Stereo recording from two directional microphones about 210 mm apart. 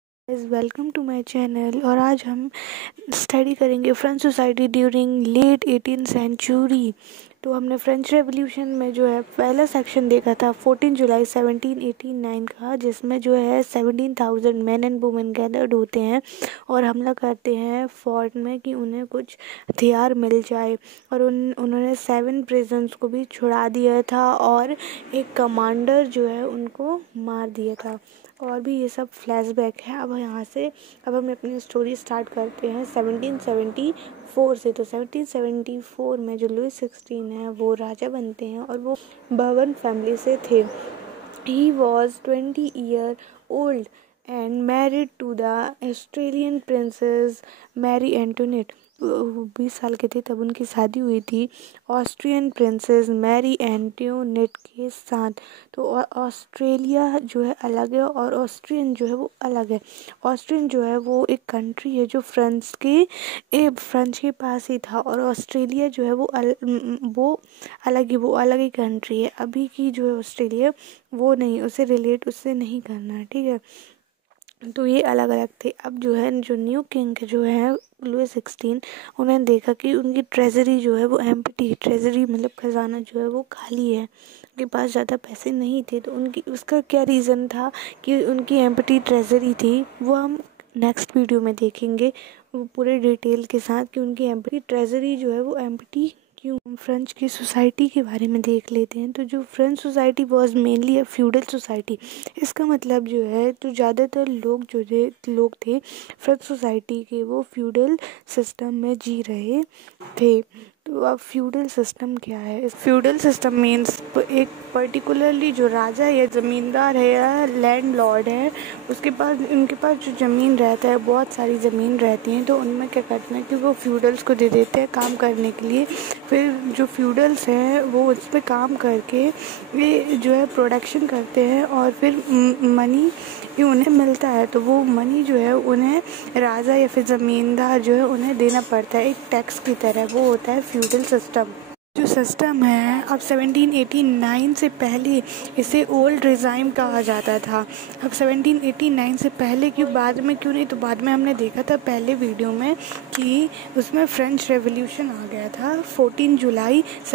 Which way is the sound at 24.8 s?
35° right (ahead or behind).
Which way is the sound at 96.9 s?
60° right (ahead or behind).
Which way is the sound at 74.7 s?
55° right (ahead or behind).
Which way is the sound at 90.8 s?
55° right (ahead or behind).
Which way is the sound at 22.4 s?
55° right (ahead or behind).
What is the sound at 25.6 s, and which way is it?
Speech, 50° right (ahead or behind).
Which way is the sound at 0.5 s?
50° right (ahead or behind).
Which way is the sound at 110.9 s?
55° right (ahead or behind).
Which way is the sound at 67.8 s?
50° right (ahead or behind).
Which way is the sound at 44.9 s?
45° right (ahead or behind).